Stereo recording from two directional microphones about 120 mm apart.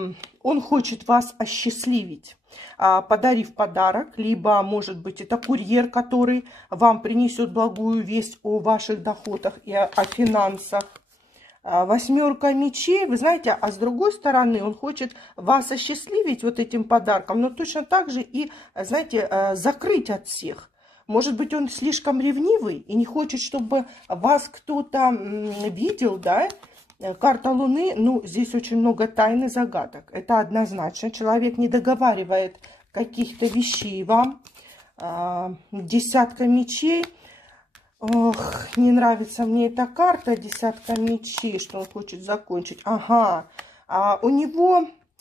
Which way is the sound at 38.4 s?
25° right (ahead or behind).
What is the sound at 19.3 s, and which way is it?
A woman's voice, 40° right (ahead or behind).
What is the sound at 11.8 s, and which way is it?
Speech, 25° right (ahead or behind).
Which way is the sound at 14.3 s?
40° left (ahead or behind).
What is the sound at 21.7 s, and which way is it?
Speech, 60° right (ahead or behind).